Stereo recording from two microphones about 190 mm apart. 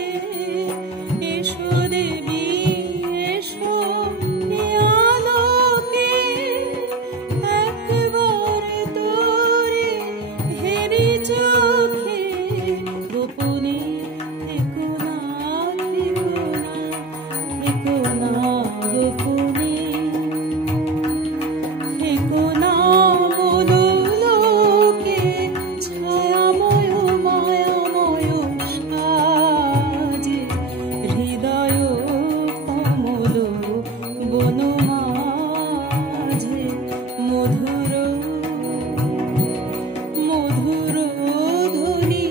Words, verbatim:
মধুর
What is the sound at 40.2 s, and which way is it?
Music, 60° right (ahead or behind).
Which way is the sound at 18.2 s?
55° right (ahead or behind).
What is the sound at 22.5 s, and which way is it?
Music, 55° right (ahead or behind).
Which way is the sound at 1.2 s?
60° right (ahead or behind).